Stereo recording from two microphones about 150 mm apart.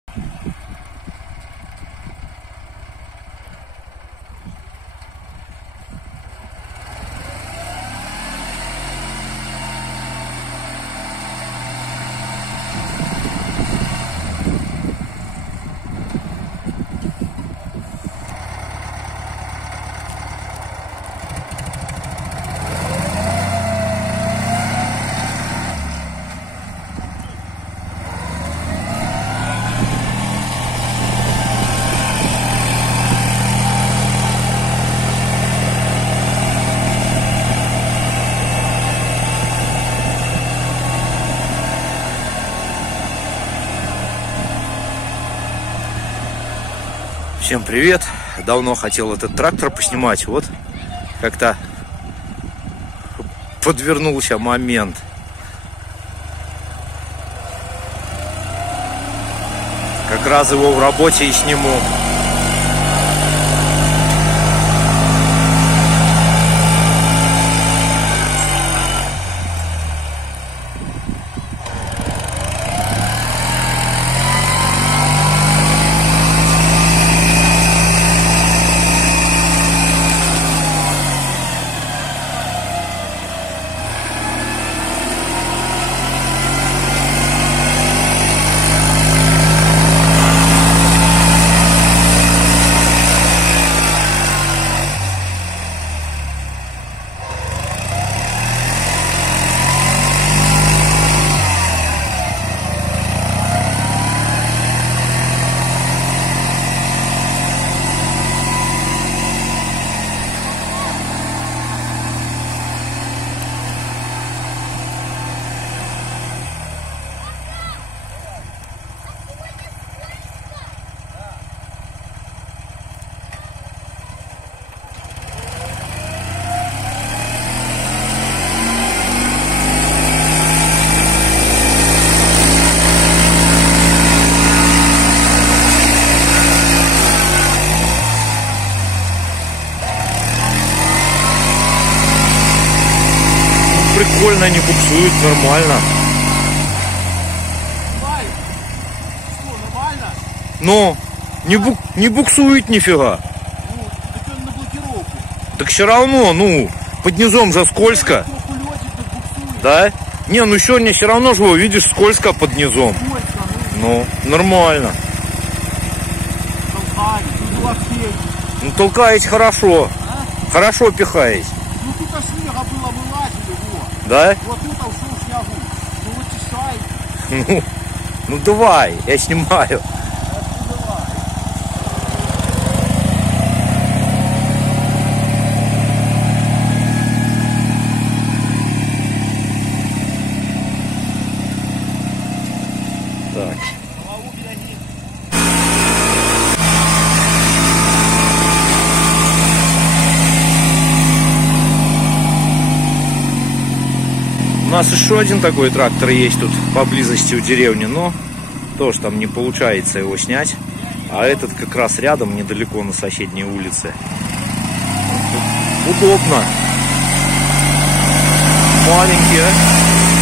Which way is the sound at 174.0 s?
15° right (ahead or behind).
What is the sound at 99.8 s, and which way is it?
Vehicle, 55° right (ahead or behind).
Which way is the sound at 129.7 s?
65° right (ahead or behind).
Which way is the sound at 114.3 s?
40° right (ahead or behind).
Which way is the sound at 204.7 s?
5° right (ahead or behind).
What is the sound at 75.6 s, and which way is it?
Vehicle, 35° right (ahead or behind).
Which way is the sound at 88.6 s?
20° right (ahead or behind).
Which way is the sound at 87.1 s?
20° right (ahead or behind).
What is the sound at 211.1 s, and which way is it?
Speech, 10° right (ahead or behind).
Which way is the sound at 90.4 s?
20° right (ahead or behind).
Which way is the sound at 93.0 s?
30° right (ahead or behind).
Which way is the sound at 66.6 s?
45° right (ahead or behind).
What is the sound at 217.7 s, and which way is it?
Vehicle, 10° right (ahead or behind).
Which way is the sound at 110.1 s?
45° right (ahead or behind).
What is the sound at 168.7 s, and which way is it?
Speech, 15° right (ahead or behind).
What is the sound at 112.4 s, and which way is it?
Vehicle, 35° right (ahead or behind).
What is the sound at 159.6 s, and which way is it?
Speech, 10° right (ahead or behind).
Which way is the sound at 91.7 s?
40° right (ahead or behind).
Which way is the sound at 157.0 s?
25° right (ahead or behind).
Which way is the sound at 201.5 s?
10° right (ahead or behind).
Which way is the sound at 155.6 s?
5° right (ahead or behind).